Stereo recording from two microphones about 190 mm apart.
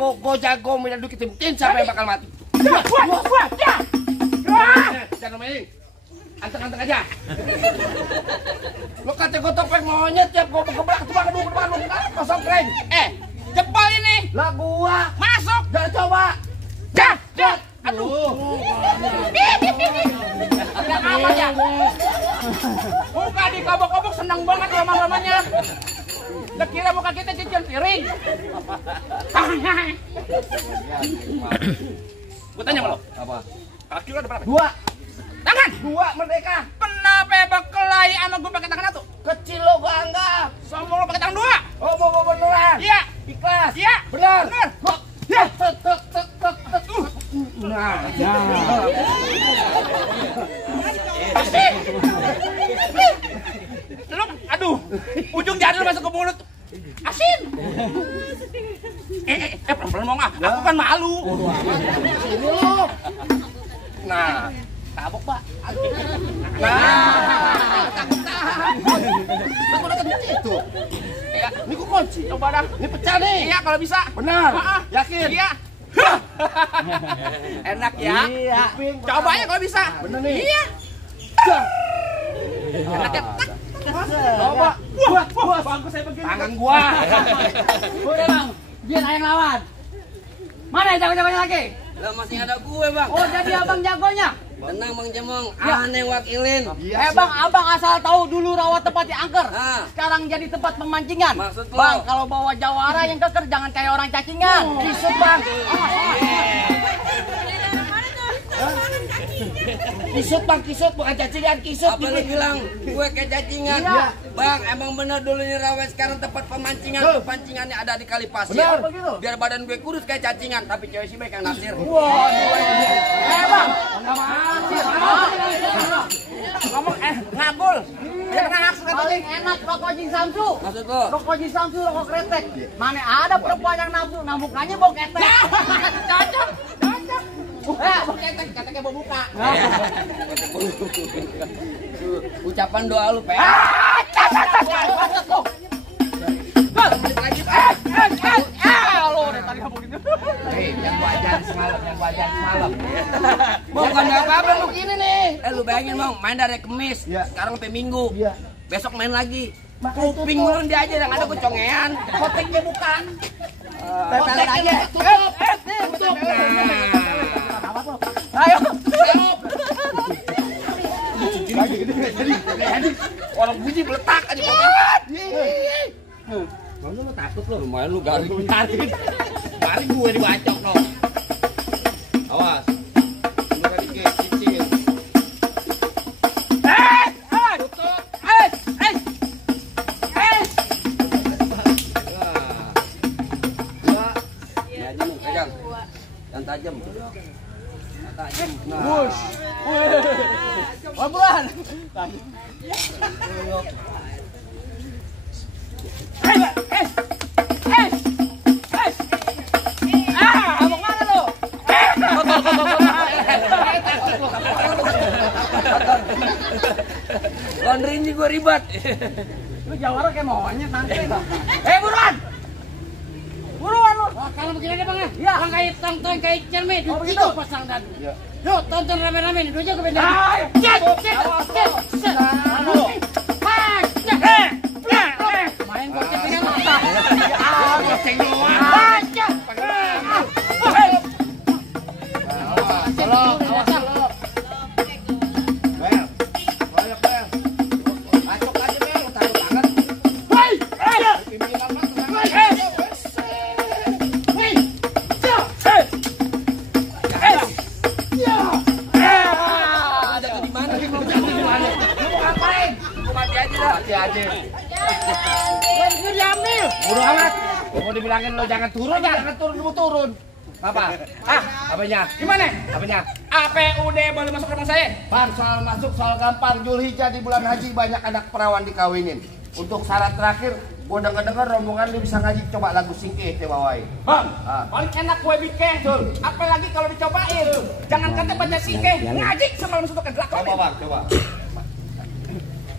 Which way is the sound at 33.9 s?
5° right (ahead or behind).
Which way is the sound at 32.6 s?
5° right (ahead or behind).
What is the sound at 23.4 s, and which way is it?
Chatter, 5° right (ahead or behind).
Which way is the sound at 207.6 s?
10° left (ahead or behind).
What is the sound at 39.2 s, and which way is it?
Speech, 30° right (ahead or behind).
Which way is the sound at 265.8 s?
10° left (ahead or behind).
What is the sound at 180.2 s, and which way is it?
Music, 50° right (ahead or behind).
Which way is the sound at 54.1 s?
5° left (ahead or behind).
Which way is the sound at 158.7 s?
10° right (ahead or behind).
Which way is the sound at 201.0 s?
20° left (ahead or behind).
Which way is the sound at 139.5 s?
60° right (ahead or behind).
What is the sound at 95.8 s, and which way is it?
Speech, 15° right (ahead or behind).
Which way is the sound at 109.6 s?
35° right (ahead or behind).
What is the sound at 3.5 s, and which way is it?
Music, 5° left (ahead or behind).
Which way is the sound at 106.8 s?
35° right (ahead or behind).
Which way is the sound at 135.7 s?
20° left (ahead or behind).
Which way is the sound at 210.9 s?
Centre (ahead or behind).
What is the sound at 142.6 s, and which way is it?
A man's voice, 25° right (ahead or behind).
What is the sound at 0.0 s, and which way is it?
Speech, 5° right (ahead or behind).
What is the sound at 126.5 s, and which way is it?
Speech, 10° left (ahead or behind).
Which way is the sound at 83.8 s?
40° left (ahead or behind).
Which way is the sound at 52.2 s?
35° right (ahead or behind).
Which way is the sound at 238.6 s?
5° right (ahead or behind).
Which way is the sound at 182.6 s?
Centre (ahead or behind).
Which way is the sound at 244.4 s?
Centre (ahead or behind).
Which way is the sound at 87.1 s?
60° right (ahead or behind).